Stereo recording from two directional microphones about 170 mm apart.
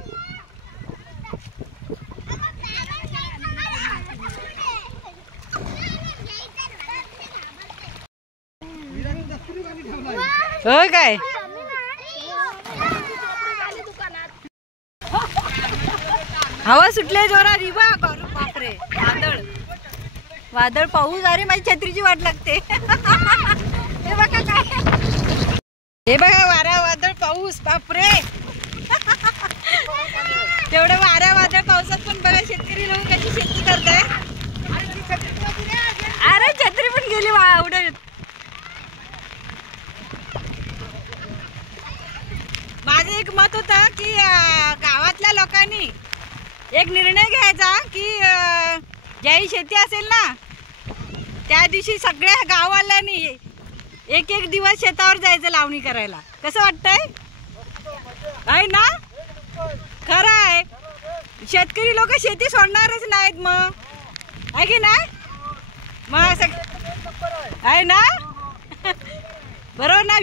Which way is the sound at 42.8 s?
15° left (ahead or behind).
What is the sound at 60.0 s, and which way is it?
Speech, 15° left (ahead or behind).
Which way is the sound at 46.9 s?
10° left (ahead or behind).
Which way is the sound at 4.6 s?
50° left (ahead or behind).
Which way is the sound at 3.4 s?
80° left.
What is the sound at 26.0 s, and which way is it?
Speech, 20° left (ahead or behind).